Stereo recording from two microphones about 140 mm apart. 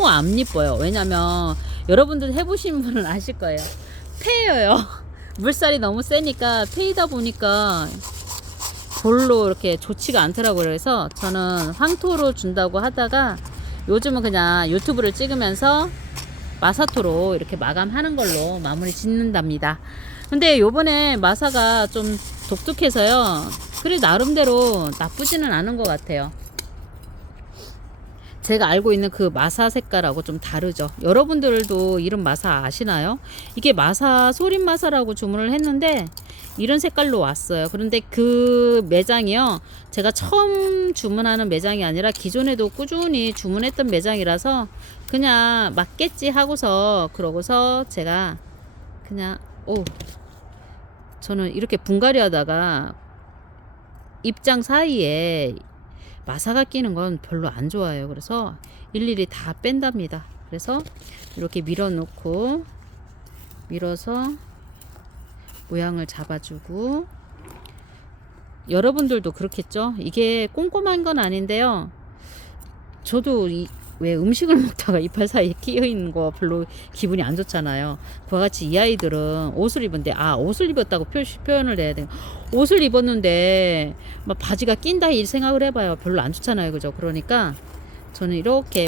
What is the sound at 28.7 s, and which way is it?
Speech, 55° right (ahead or behind).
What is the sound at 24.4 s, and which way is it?
Speech, 50° right (ahead or behind).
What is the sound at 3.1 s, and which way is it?
Speech, 75° right (ahead or behind).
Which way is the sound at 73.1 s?
70° right (ahead or behind).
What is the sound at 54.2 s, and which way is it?
Speech, 70° right (ahead or behind).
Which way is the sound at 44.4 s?
60° right (ahead or behind).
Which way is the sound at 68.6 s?
45° right (ahead or behind).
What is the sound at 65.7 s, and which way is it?
Speech, 75° right (ahead or behind).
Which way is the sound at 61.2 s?
45° right (ahead or behind).